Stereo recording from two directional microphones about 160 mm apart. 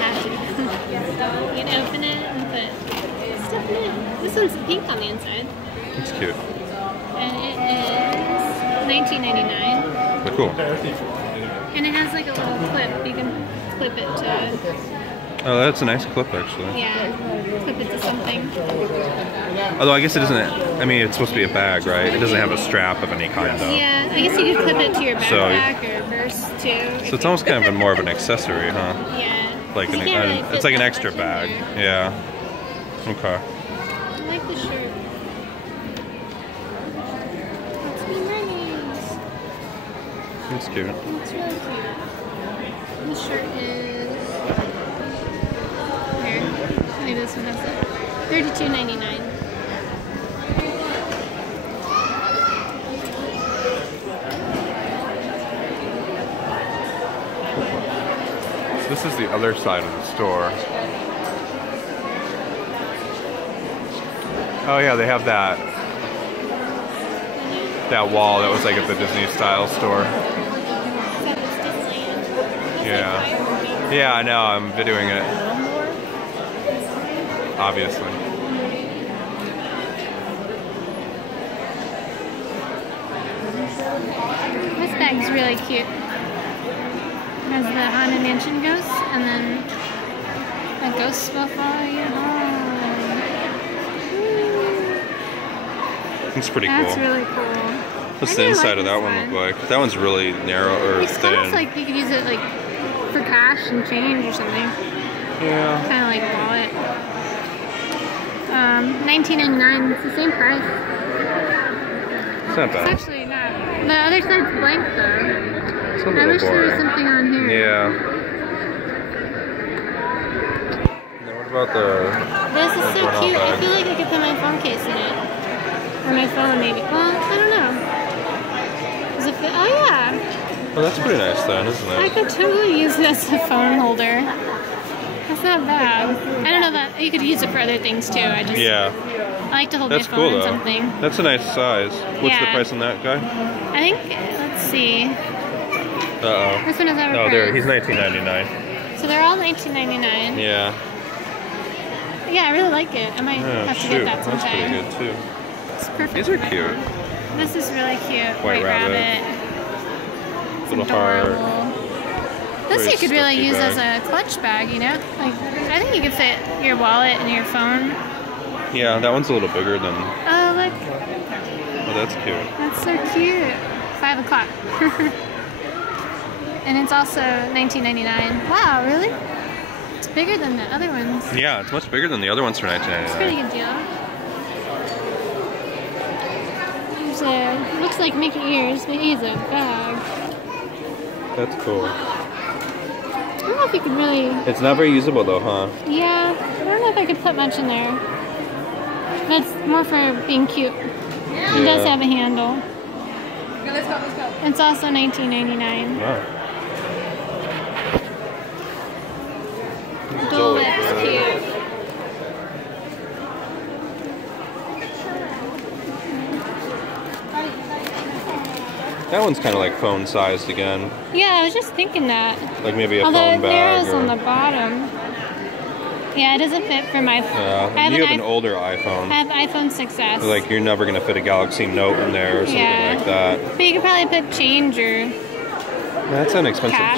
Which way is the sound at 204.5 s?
65° left (ahead or behind).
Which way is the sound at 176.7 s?
90° left.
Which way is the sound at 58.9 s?
5° right (ahead or behind).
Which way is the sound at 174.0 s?
90° left.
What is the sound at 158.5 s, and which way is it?
A woman's voice, 90° left.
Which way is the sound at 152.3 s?
40° left (ahead or behind).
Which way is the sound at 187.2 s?
50° left (ahead or behind).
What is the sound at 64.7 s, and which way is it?
Speech, 5° right (ahead or behind).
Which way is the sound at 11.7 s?
90° right.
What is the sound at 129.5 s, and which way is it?
A woman's voice, 35° left (ahead or behind).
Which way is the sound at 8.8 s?
65° right (ahead or behind).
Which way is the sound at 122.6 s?
35° left (ahead or behind).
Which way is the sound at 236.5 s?
55° left (ahead or behind).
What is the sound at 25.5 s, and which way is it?
Speech, 55° right (ahead or behind).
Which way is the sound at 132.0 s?
35° left (ahead or behind).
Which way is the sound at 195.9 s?
35° left (ahead or behind).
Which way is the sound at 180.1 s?
90° left.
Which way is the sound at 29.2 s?
45° right (ahead or behind).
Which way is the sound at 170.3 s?
70° left (ahead or behind).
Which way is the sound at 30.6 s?
Centre (ahead or behind).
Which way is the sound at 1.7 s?
55° right (ahead or behind).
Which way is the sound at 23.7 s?
60° right (ahead or behind).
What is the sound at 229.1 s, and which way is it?
Speech, 40° left (ahead or behind).